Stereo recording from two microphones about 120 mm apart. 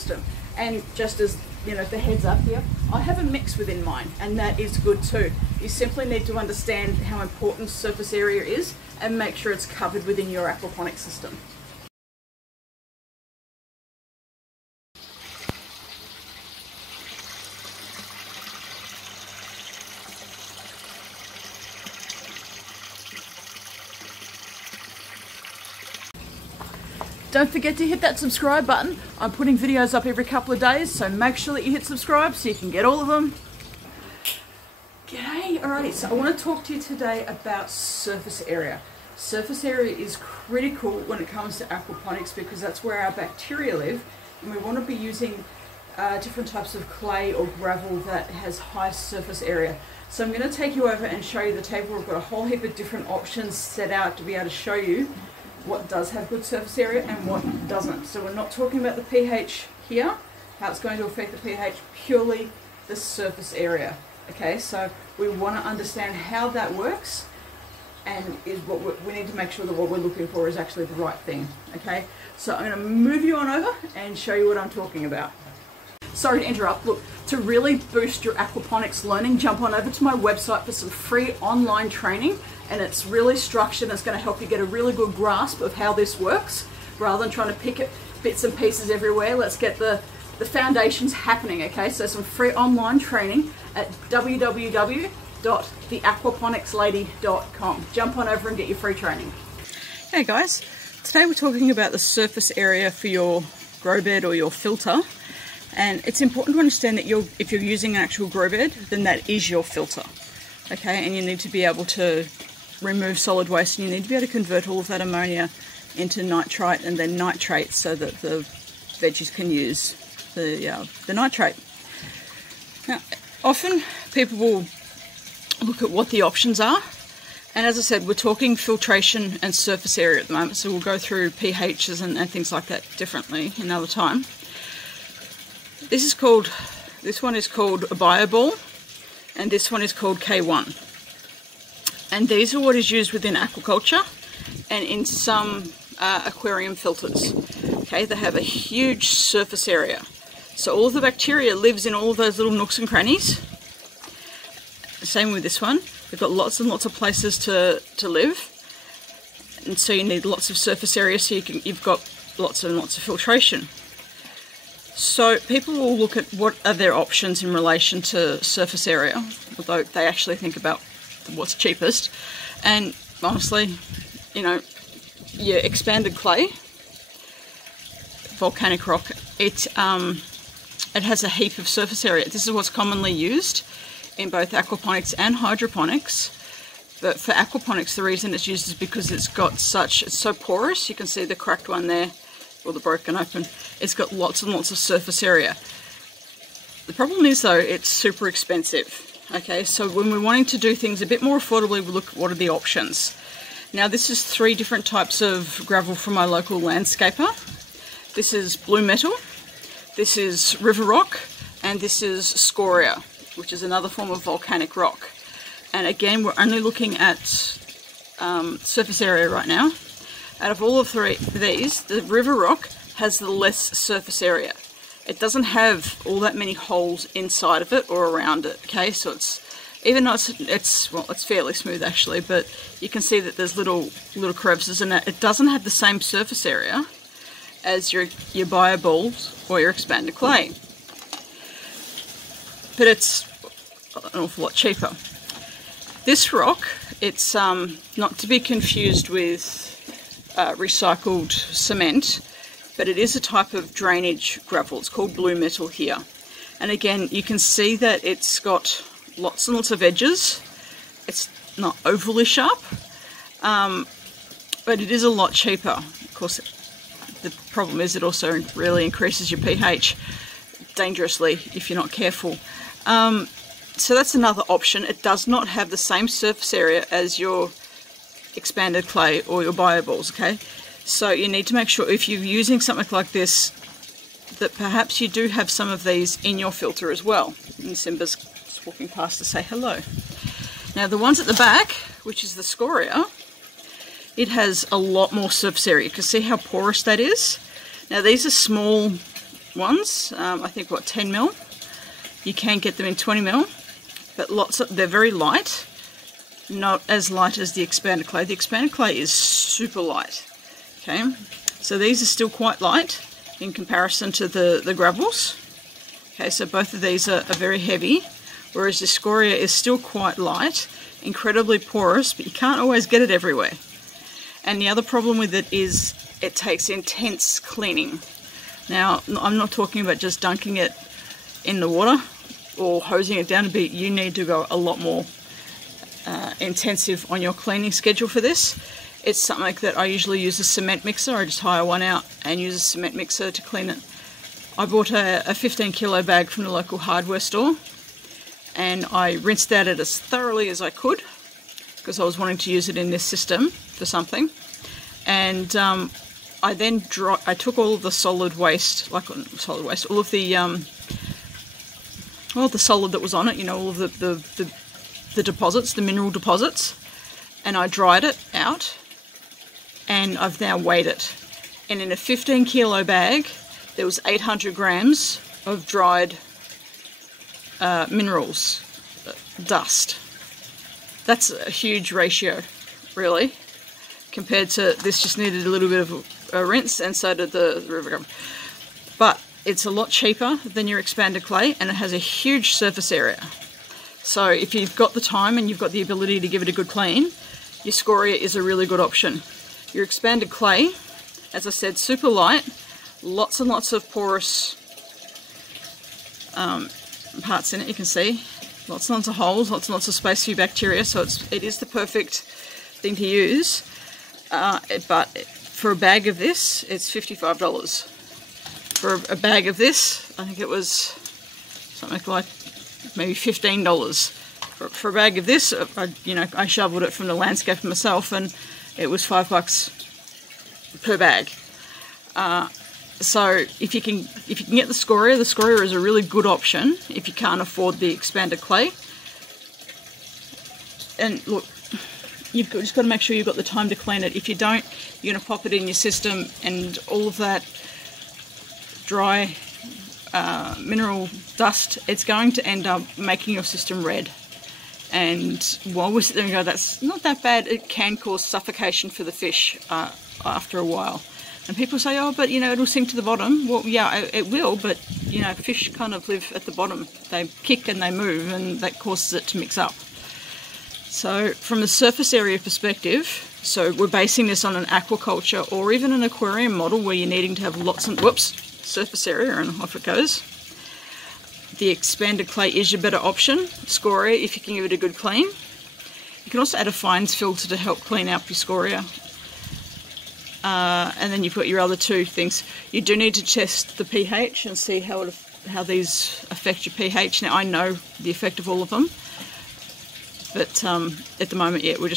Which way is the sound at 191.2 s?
5° left (ahead or behind).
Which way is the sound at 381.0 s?
Centre (ahead or behind).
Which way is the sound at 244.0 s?
15° left (ahead or behind).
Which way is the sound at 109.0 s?
5° right (ahead or behind).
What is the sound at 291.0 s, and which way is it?
Speech, 15° left (ahead or behind).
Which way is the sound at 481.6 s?
Centre (ahead or behind).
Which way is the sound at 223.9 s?
5° left (ahead or behind).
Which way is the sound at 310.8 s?
5° right (ahead or behind).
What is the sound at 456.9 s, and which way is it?
Speech, centre (ahead or behind).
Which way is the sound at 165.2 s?
5° left (ahead or behind).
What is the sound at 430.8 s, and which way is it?
Speech, centre (ahead or behind).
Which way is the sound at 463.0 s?
5° left (ahead or behind).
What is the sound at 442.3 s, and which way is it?
Speech, 20° left (ahead or behind).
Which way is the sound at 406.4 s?
5° left (ahead or behind).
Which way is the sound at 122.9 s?
10° right (ahead or behind).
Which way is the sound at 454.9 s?
5° right (ahead or behind).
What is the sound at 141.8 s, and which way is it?
Speech, 5° left (ahead or behind).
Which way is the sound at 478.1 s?
Centre (ahead or behind).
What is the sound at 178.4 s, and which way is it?
Speech, centre (ahead or behind).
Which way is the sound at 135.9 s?
5° left (ahead or behind).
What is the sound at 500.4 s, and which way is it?
Speech, 5° right (ahead or behind).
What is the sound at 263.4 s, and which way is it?
Speech, centre (ahead or behind).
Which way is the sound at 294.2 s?
Centre (ahead or behind).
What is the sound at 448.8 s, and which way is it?
Speech, 5° right (ahead or behind).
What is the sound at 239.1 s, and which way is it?
Speech, centre (ahead or behind).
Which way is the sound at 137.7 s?
20° left (ahead or behind).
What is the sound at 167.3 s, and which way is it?
Speech, 5° left (ahead or behind).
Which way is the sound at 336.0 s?
Centre (ahead or behind).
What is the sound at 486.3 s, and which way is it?
Speech, 5° right (ahead or behind).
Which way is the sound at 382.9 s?
Centre (ahead or behind).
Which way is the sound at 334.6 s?
5° right (ahead or behind).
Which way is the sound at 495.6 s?
5° right (ahead or behind).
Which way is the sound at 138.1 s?
5° left (ahead or behind).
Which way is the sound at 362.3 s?
Centre (ahead or behind).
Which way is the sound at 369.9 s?
5° right (ahead or behind).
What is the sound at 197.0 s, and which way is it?
Speech, 5° left (ahead or behind).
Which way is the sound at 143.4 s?
5° left (ahead or behind).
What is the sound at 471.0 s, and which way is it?
Speech, centre (ahead or behind).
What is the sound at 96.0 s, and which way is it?
Speech, 10° right (ahead or behind).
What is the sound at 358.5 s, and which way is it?
Speech, centre (ahead or behind).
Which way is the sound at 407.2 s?
5° left (ahead or behind).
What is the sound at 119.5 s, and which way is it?
Speech, 20° right (ahead or behind).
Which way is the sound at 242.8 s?
5° right (ahead or behind).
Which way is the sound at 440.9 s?
Centre (ahead or behind).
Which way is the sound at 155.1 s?
5° left (ahead or behind).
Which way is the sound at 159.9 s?
Centre (ahead or behind).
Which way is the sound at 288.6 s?
15° right (ahead or behind).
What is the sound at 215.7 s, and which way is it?
Speech, 10° left (ahead or behind).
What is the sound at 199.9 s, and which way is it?
Speech, 20° left (ahead or behind).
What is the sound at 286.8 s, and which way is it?
Speech, 5° left (ahead or behind).